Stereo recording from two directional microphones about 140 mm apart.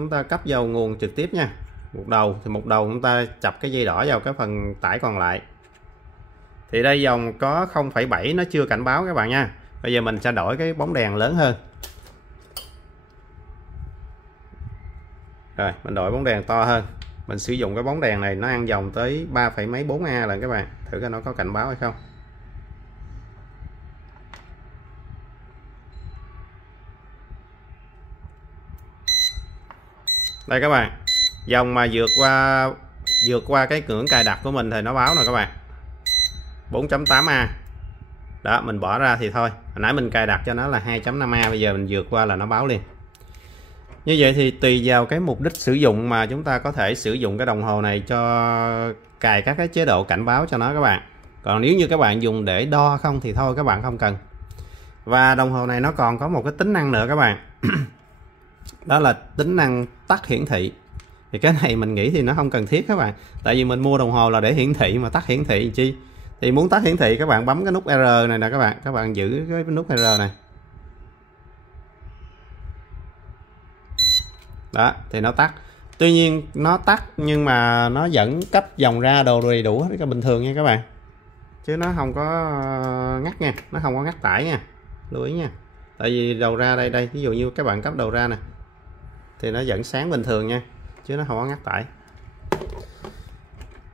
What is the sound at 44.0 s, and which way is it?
A man's voice, 45° right (ahead or behind).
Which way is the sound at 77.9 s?
40° left (ahead or behind).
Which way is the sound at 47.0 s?
10° right (ahead or behind).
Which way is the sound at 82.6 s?
35° right (ahead or behind).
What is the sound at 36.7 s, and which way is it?
Speech, centre (ahead or behind).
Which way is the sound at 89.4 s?
25° right (ahead or behind).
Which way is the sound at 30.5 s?
Centre (ahead or behind).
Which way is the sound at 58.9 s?
30° right (ahead or behind).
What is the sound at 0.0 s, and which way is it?
Speech, 30° right (ahead or behind).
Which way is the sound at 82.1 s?
20° right (ahead or behind).